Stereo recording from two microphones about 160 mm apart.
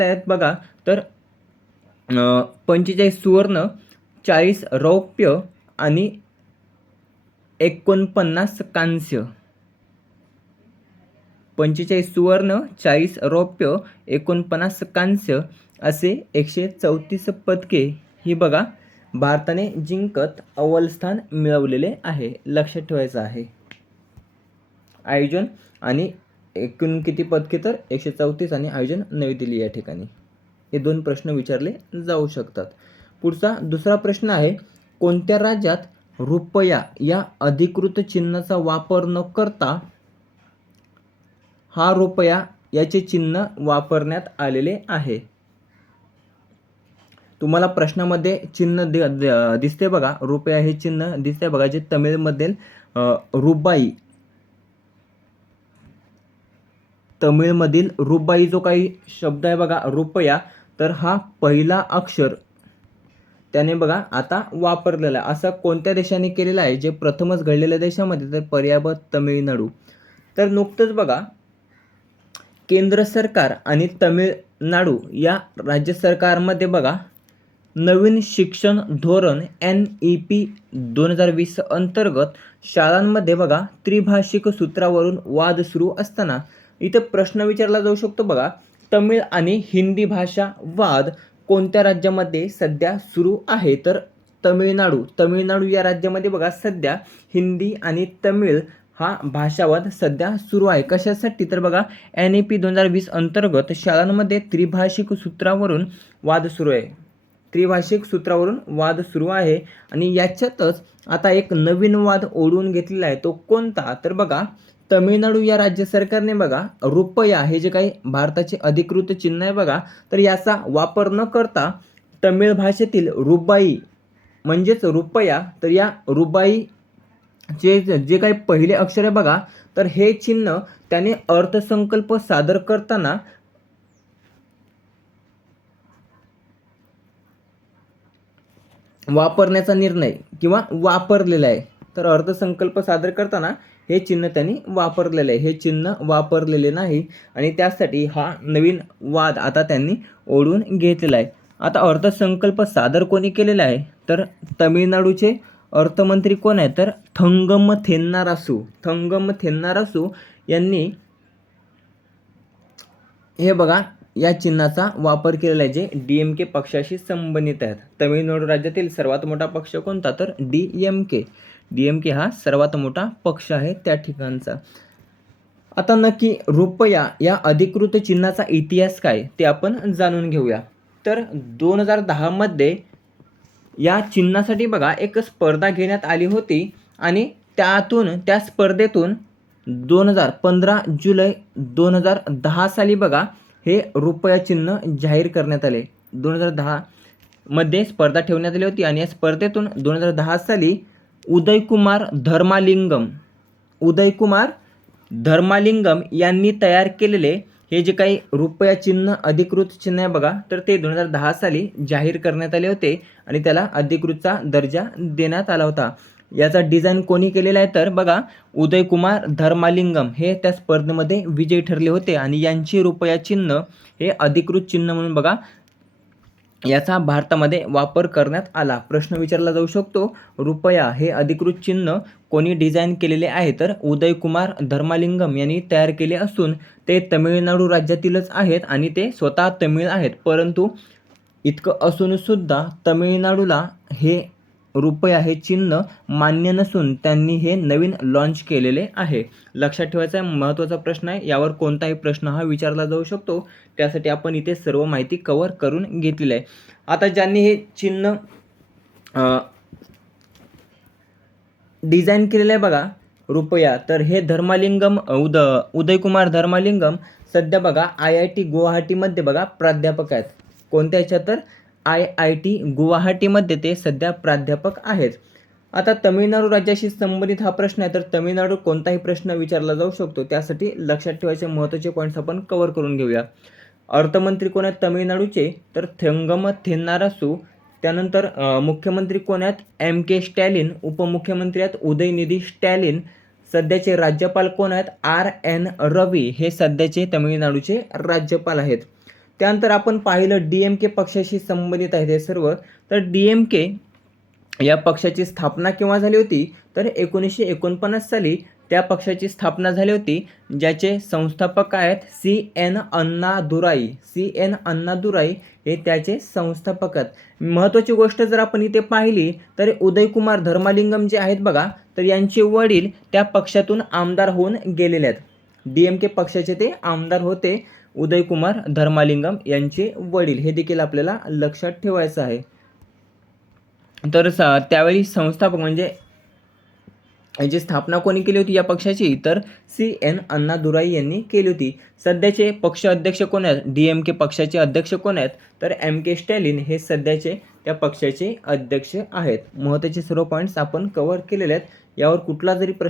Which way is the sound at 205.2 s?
5° right (ahead or behind).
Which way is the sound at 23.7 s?
10° left (ahead or behind).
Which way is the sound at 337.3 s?
20° left (ahead or behind).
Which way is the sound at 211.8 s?
5° left (ahead or behind).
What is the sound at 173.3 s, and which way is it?
Speech, 10° left (ahead or behind).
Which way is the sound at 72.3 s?
25° left (ahead or behind).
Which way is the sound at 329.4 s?
10° left (ahead or behind).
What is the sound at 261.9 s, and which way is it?
Speech, 20° left (ahead or behind).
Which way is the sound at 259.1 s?
15° left (ahead or behind).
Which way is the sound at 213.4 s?
20° left (ahead or behind).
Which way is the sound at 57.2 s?
20° left (ahead or behind).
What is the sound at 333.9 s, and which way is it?
Speech, 5° left (ahead or behind).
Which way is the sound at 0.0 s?
15° left (ahead or behind).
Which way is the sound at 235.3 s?
5° left (ahead or behind).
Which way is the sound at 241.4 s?
25° left (ahead or behind).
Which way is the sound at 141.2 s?
20° left (ahead or behind).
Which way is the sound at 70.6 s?
20° left (ahead or behind).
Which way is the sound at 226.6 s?
Centre (ahead or behind).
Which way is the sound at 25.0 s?
15° left (ahead or behind).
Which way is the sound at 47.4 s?
20° left (ahead or behind).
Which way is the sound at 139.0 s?
20° left (ahead or behind).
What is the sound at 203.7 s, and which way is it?
Speech, 20° left (ahead or behind).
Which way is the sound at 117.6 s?
20° left (ahead or behind).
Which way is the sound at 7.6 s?
15° left (ahead or behind).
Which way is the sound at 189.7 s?
15° left (ahead or behind).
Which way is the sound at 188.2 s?
Centre (ahead or behind).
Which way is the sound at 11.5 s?
15° left (ahead or behind).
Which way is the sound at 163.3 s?
20° left (ahead or behind).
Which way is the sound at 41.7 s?
25° left (ahead or behind).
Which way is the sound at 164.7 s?
20° left (ahead or behind).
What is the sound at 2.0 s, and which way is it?
Speech, 10° left (ahead or behind).